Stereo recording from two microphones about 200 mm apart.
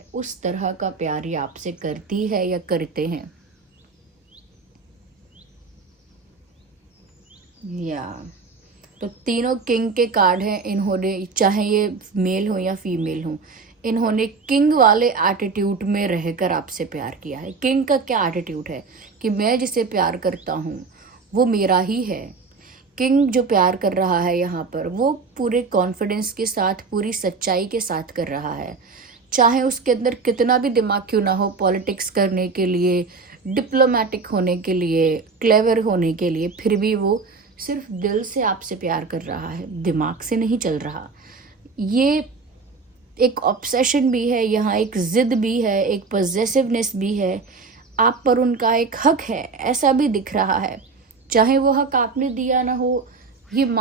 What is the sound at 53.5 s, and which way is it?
A woman's voice, 50° right (ahead or behind).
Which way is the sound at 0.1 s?
35° right (ahead or behind).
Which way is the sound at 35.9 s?
45° right (ahead or behind).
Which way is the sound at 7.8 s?
40° right (ahead or behind).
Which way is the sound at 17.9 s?
45° right (ahead or behind).